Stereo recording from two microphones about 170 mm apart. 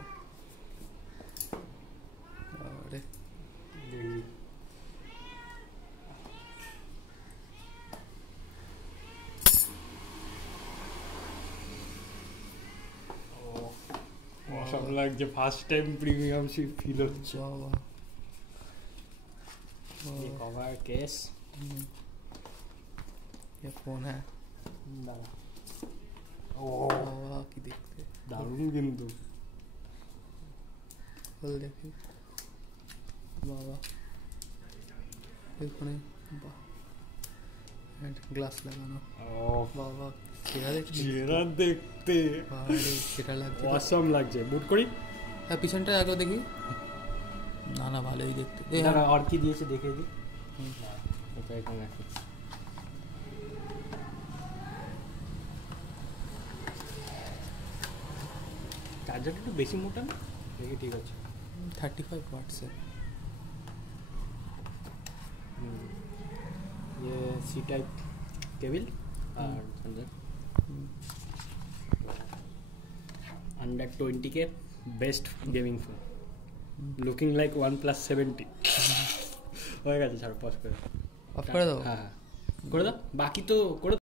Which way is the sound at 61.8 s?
25° left (ahead or behind).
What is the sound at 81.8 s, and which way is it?
Speech, 65° left (ahead or behind).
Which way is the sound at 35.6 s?
20° left (ahead or behind).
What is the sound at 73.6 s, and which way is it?
Speech, 50° left (ahead or behind).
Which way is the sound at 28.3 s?
50° left (ahead or behind).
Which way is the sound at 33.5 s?
25° left (ahead or behind).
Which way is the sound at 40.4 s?
55° left (ahead or behind).